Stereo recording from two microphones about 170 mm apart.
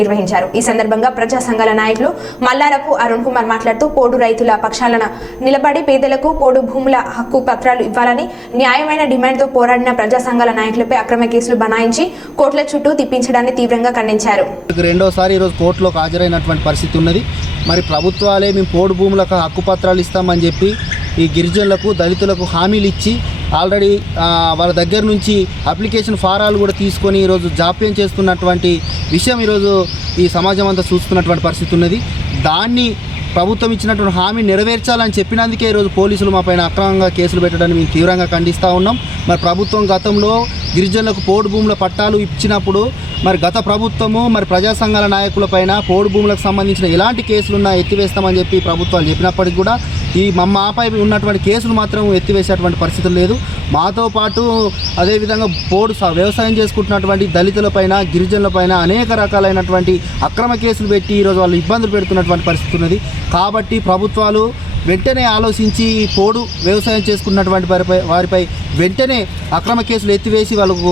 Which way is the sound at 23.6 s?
35° right (ahead or behind).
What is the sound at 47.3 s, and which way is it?
Speech, 35° right (ahead or behind).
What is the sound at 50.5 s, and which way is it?
Speech, 35° right (ahead or behind).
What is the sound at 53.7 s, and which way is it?
Speech, 30° right (ahead or behind).